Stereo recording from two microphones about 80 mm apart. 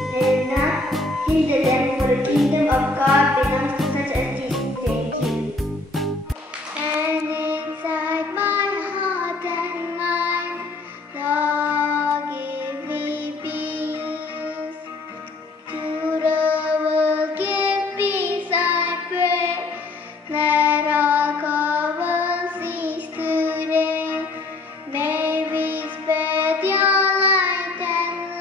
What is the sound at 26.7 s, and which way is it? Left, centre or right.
Child singing, right.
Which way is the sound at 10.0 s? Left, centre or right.
Right.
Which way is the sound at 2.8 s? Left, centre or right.
Right.